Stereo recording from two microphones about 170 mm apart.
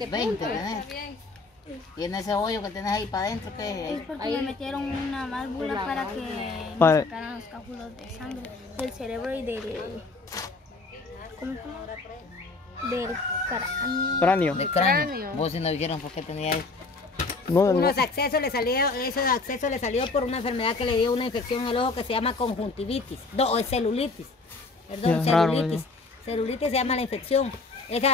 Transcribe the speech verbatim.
veinte, ¿verdad? Y en ese hoyo que tienes ahí para adentro, ¿qué es? Es porque ahí me metieron una válvula para que para... me sacaran los cálculos de sangre del cerebro y del... ¿Cómo se llama? Del cráneo. Cráneo. Del cráneo. Vos si no dijeron por qué tenía eso. No, no. Unos accesos le salió, esos accesos le salió por una enfermedad que le dio una infección en el ojo que se llama conjuntivitis, no, es celulitis, perdón, sí, celulitis, raro, celulitis se llama la infección. Esa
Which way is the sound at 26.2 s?
35° left (ahead or behind).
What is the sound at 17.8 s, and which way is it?
Speech, 65° left (ahead or behind).